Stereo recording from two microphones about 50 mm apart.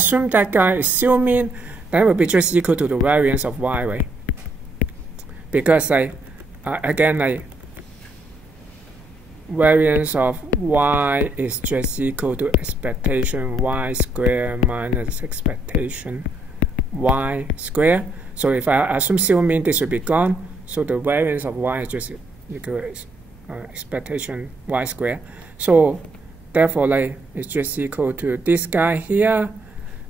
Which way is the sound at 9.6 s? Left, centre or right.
Right.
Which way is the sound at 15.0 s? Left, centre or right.
Right.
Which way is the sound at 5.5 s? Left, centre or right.
Right.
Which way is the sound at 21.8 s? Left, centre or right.
Right.